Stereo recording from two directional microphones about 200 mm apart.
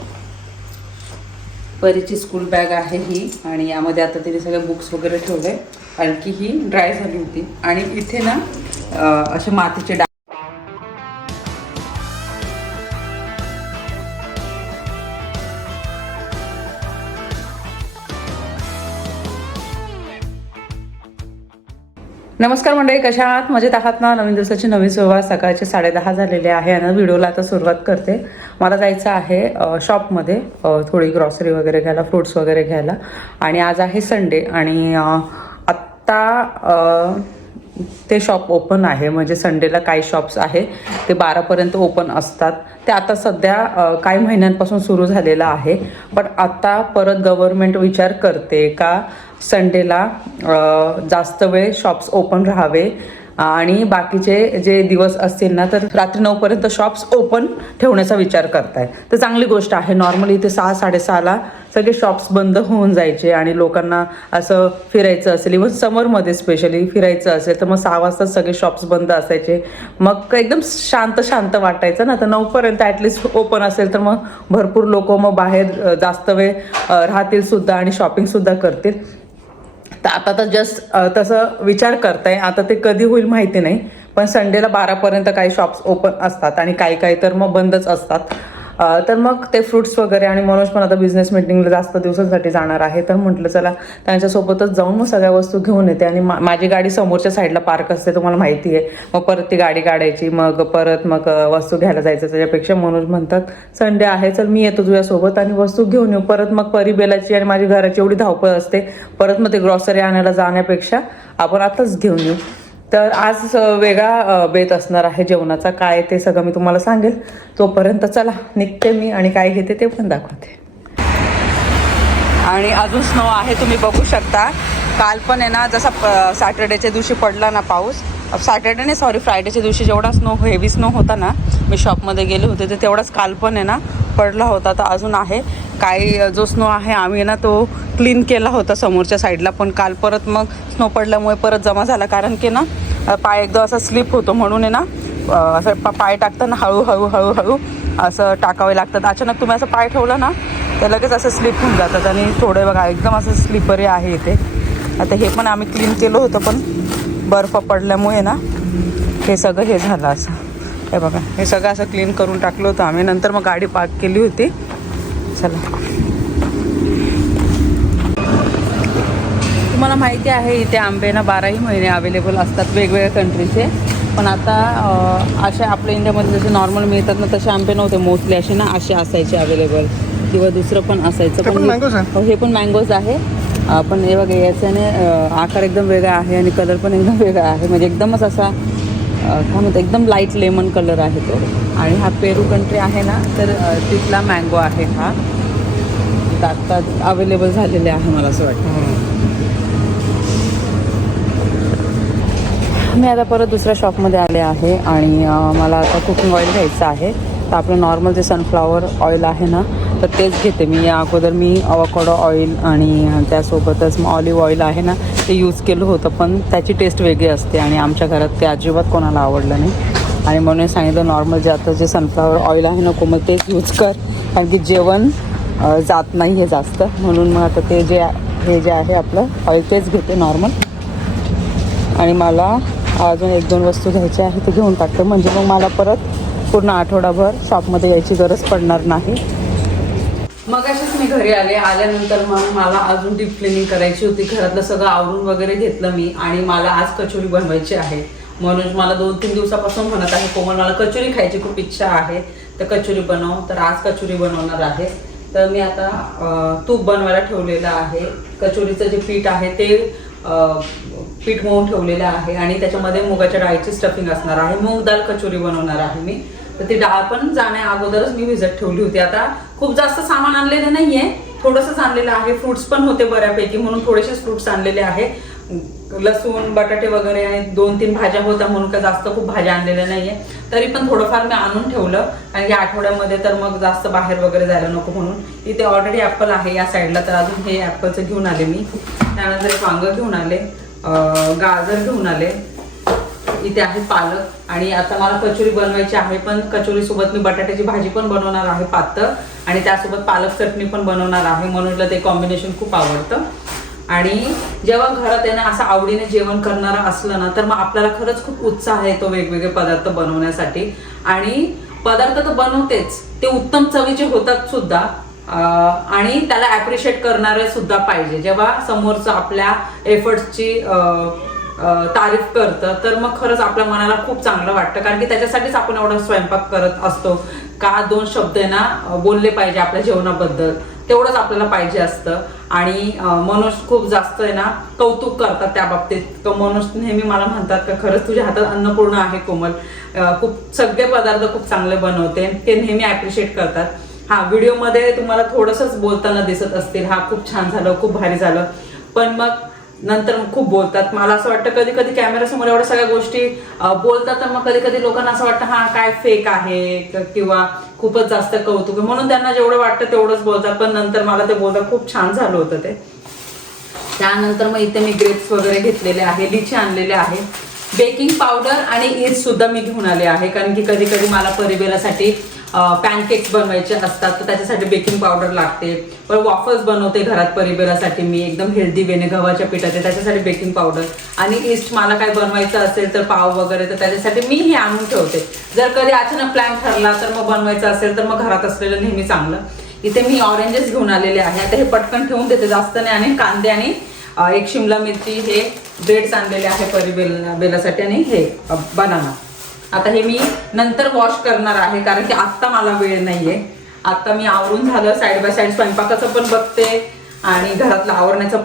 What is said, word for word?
परीची school bag आहे ही आणि यामध्ये आता तिने सगळे बुक्स वगैरे ठेवले कारण की ही ड्राय झाली होती. आणि इथे ना असे मातीचे डाग नमस्कार मंडळी, कशा आहात? मजेत आहात ना? नवीन दिवसाची नवीन सुरुवात. सकाळचे साडे दहा झालेले आहे आणि व्हिडिओला आता सुरुवात करते. मला जायचं आहे शॉपमध्ये थोडी ग्रॉसरी वगैरे घ्यायला, फ्रूट्स वगैरे घ्यायला. आणि आज आहे संडे आणि आत्ता ते शॉप ओपन आहे. म्हणजे संडेला काही शॉप्स आहे ते बारापर्यंत ओपन असतात. ते आता सध्या काही महिन्यांपासून सुरू झालेलं आहे. पण आता परत गव्हर्नमेंट विचार करते का संडेला जास्त वेळ शॉप्स ओपन राहावे आणि बाकीचे जे दिवस असतील ना तर रात्री नऊपर्यंत शॉप्स ओपन ठेवण्याचा विचार करताय. तर चांगली गोष्ट आहे. नॉर्मली इथे सहा साडेसहाला सगळे शॉप्स बंद होऊन जायचे आणि लोकांना असं फिरायचं असेल, इव्हन समरमध्ये स्पेशली फिरायचं असेल तर मग सहा वाजता सगळे शॉप्स बंद असायचे. मग एकदम शांत शांत वाटायचं ना. तर नऊपर्यंत ॲटलिस्ट ओपन असेल तर मग भरपूर लोक मग बाहेर जास्त वेळ राहतील सुद्धा आणि शॉपिंगसुद्धा करतील. तर आता तर जस्ट तसं विचार करताय. आता ते कधी होईल माहिती नाही, पण संडेला बारापर्यंत काही शॉप्स ओपन असतात आणि काही काही तर मग बंदच असतात. तर मग ते फ्रूट्स वगैरे आणि मनोज पण आता बिझनेस मीटिंगला जास्त दिवसांसाठी जाणार आहे. तर म्हटलं चला त्यांच्यासोबतच जाऊन मग सगळ्या वस्तू घेऊन येते. आणि मा माझी गाडी समोरच्या साईडला पार्क असते, तुम्हाला माहिती आहे. मग परत ती गाडी काढायची, मग परत मग वस्तू घ्यायला जायचं. त्याच्यापेक्षा मनोज म्हणतात संडे आहे चल मी येतो तुझ्यासोबत आणि वस्तू घेऊन येऊ. परत मग परिबेलाची आणि माझी घराची एवढी धावपळ असते, परत मग ते ग्रॉसरी आणायला जाण्यापेक्षा आपण आताच घेऊन येऊ. तर आज वेगळा बेत असणार आहे जेवणाचा. काय ते सगळं मी तुम्हाला सांगेल. तोपर्यंत चला निघते मी आणि काय घेते ते पण दाखवते. आणि अजून स्नो आहे, तुम्ही बघू शकता. काल पण आहे ना जसा सॅटर्डेच्या दिवशी पडला ना पाऊस, सॅटर्डे नाही सॉरी फ्रायडेच्या दिवशी जेवढा स्नो हेवी स्नो होता ना, मी शॉपमध्ये गेले होते तर तेवढाच काल पण आहे ना पडला होता. तर अजून आहे काही जो स्नो आहे आम्ही ना तो क्लीन केला होता समोरच्या साईडला, पण काल परत मग स्नो पडल्यामुळे परत जमा झाला. कारण की ना पाय एकदम असा स्लिप होतो म्हणून आहे ना असं पाय टाकताना हळूहळू हळूहळू असं टाकावे लागतात. अचानक तुम्ही असं पाय ठेवला ना तर लगेच असं स्लिप होऊन जातात आणि थोडे बघा एकदम असं स्लिपरी आहे इथे. आता हे पण आम्ही क्लीन केलं होतं पण बर्फ पडल्यामुळे ना हे सगळं हे झालं असं. हे बघा हे सगळं असं क्लीन करून टाकलं होतं आम्ही. नंतर मग गाडी पार्क केली होती. चला तुम्हाला माहिती आहे इथे आंबे ना बाराही महिने अवेलेबल असतात वेगवेगळ्या कंट्रीचे. पण आता अशा आपल्या इंडियामध्ये जसे नॉर्मल मिळतात ना तसे आंबे नव्हते मोस्टली. असे ना असे असायचे अवेलेबल किंवा दुसरं पण असायचं. पण हे पण मँगोज आहे. पण हे बघा याच्याने आकार एकदम वेगळा आहे आणि कलर पण एकदम वेगळा आहे. म्हणजे एकदमच असा काय म्हणतात एकदम लाईट लेमन कलर आहे तो. आणि हा पेरू कंट्री आहे ना तर तिथला मँगो आहे हा. आता अवेलेबल झालेले आहे मला असं वाटतं. मी आता परत दुसऱ्या शॉपमध्ये आले आहे आणि मला आता कुकिंग ऑइल घ्यायचं आहे. तर आपलं नॉर्मल जे सनफ्लॉवर ऑइल आहे ना तर तेच घेते मी. या अगोदर मी अवोकाडो ऑइल आणि त्यासोबतच मग ऑलिव्ह ऑइल आहे ना ते यूज केलं होतं, पण त्याची टेस्ट वेगळी असते आणि आमच्या घरात ते अजिबात कोणाला आवडलं नाही. आणि म्हणून सांगितलं नॉर्मल जे आता जे सनफ्लावर ऑइल आहे ना कोमल तेच यूज कर, कारण की जेवण जात नाही आहे जास्त, म्हणून मग आता ते जे हे जे आहे आपलं ऑइल तेच घेते नॉर्मल. आणि मला अजून एक दोन वस्तू घ्यायच्या आहे तर घेऊन टाकते, म्हणजे मग मला परत पूर्ण आठवडाभर शॉपमध्ये यायची गरज पडणार नाही. मग अशीच मी घरी आले. आल्यानंतर मग मला अजून डीप क्लिनिंग करायची होती. घरातलं सगळं आवरून वगैरे घेतलं मी, आणि मला आज कचोरी बनवायची आहे. म्हणून मला दोन तीन दिवसापासून म्हणत आहे कोमल मला कचोरी खायची खूप इच्छा आहे, तर कचोरी बनव. तर आज कचोरी बनवणार आहे. तर मी आता तूप बनवायला ठेवलेलं आहे. कचोरीचं जे पीठ आहे ते पीठ मळून ठेवलेलं आहे, आणि त्याच्यामध्ये मुगाच्या डाळीची स्टफिंग असणार आहे. मूग दाल कचोरी बनवणार आहे मी. तर ती डाळ पण जाण्या अगोदरच मी भिजत ठेवली होती. आता खूप जास्त सामान आणलेलं नाही आहे, थोडंसंच आणलेलं आहे. फ्रूट्स पण होते बऱ्यापैकी, म्हणून थोडेसेच फ्रूट्स आणलेले आहे. लसूण बटाटे वगैरे आणि दोन तीन भाज्या होत्या, म्हणून का जास्त खूप भाज्या आणलेल्या नाही आहे. तरी पण थोडंफार मी आणून ठेवलं, कारण या आठवड्यामध्ये तर मग जास्त बाहेर वगैरे जायला नको म्हणून. इथे ऑलरेडी ॲपल आहे या साईडला, तर अजून हे ॲपलचं घेऊन आले मी. त्यानंतर एक वांगं घेऊन आले, गाजर घेऊन आले. इथे आहे पालक. आणि आता मला कचोरी बनवायची आहे, पण कचोरीसोबत मी बटाट्याची भाजी पण बनवणार आहे पातळ, आणि त्यासोबत पालक चटणी पण बनवणार आहे. म्हणून ते कॉम्बिनेशन खूप आवडतं. आणि जेव्हा घरात आहे ना असं आवडीने जेवण करणारा असलं ना, तर मग आपल्याला खरंच खूप उत्साह येतो वेगवेगळे पदार्थ बनवण्यासाठी. आणि पदार्थ तर बनवतेच, ते उत्तम चवीचे होतात सुद्धा, आणि त्याला ॲप्रिशिएट करणारे सुद्धा पाहिजे. जेव्हा समोरचं आपल्या एफर्ट्सची तारीफ करतं, तर मग खरंच आपल्या मनाला खूप चांगलं वाटतं, कारण की त्याच्यासाठीच आपण एवढा स्वयंपाक करत असतो. का दोन शब्द आहे ना बोलले पाहिजे आपल्या जेवणाबद्दल, तेवढंच आपल्याला पाहिजे असतं. आणि मनोज खूप जास्त आहे ना कौतुक करतात त्या बाबतीत. तर मनोज नेहमी मला म्हणतात का खरंच तुझ्या हातात अन्नपूर्ण आहे कोमल, खूप सगळे पदार्थ खूप चांगले बनवते, ते नेहमी ॲप्रिशिएट करतात. हा व्हिडिओमध्ये तुम्हाला थोडंसंच बोलताना दिसत असतील, हा खूप छान झालं, खूप भारी झालं, पण मग नंतर खूप बोलतात. मला असं वाटतं कधी कधी कॅमेऱ्यासमोर एवढ्या सगळ्या गोष्टी बोलतात, तर मग कधी कधी लोकांना असं वाटतं हा काय फेक आहे किंवा खूपच जास्त कौतुक आहे, म्हणून त्यांना जेवढं वाटतं तेवढंच बोलतात. पण नंतर मला ते बोलतात खूप छान झालं होतं ते. त्यानंतर मग इथे मी ग्रेप्स वगैरे घेतलेले आहे, लिची आणलेले आहे. बेकिंग पावडर आणि ईस्ट सुद्धा मी घेऊन आले आहे, कारण की कधी कधी मला परिबेरासाठी पॅनकेक्स बनवायचे असतात, तर त्याच्यासाठी बेकिंग पावडर लागते. पण वॉफल्स बनवते घरात परिबेरासाठी मी, एकदम हेल्दी वेने गव्हाच्या पिठाचे, त्याच्यासाठी बेकिंग पावडर आणि ईस्ट. मला काय बनवायचं असेल तर पाव वगैरे, तर त्याच्यासाठी मी हे आणून ठेवते. जर कधी अचानक प्लॅन ठरला तर मग बनवायचं असेल तर मग घरात असलेलं नेहमी चांगलं. इथे मी ऑरेंजेस घेऊन आलेले आहे. आता हे पटकन ठेवून देते, जास्त नाही. आणि कांदे आणि एक शिमला मिरची, हे ब्रेड्स आणलेले आहे परिबेला बेलासाठी, आणि हे बनाना. आता हे मी नंतर वॉश करणार आहे, कारण की आत्ता मला वेळ नाहीये. आता मी आवरून झालं, साईड बाय साईड स्वयंपाकाचं पण बघते आणि घरातलं आवरण्याचं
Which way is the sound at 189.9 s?
20° right (ahead or behind).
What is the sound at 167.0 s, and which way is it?
Vehicle, 10° left (ahead or behind).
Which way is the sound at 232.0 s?
20° left (ahead or behind).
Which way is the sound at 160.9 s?
5° left (ahead or behind).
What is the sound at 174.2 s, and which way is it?
Speech, 5° left (ahead or behind).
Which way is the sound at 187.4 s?
20° right (ahead or behind).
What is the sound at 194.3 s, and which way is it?
Speech, 5° left (ahead or behind).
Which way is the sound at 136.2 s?
5° left (ahead or behind).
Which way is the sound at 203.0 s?
5° left (ahead or behind).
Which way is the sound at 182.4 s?
30° right (ahead or behind).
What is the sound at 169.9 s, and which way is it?
A woman's voice, 10° right (ahead or behind).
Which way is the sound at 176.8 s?
25° right (ahead or behind).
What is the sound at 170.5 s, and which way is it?
Speech, 5° left (ahead or behind).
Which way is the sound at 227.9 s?
20° left (ahead or behind).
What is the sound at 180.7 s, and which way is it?
Speech, 40° right (ahead or behind).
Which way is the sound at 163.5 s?
5° left (ahead or behind).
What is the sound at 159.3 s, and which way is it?
Speech, 10° left (ahead or behind).